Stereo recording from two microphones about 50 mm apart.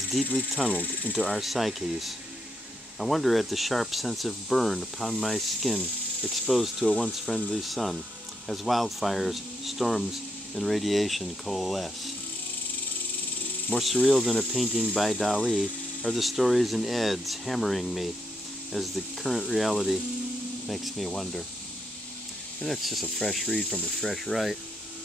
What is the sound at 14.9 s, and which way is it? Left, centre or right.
Speech, centre.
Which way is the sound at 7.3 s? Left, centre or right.
Centre.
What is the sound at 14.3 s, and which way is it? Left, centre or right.
Speech, centre.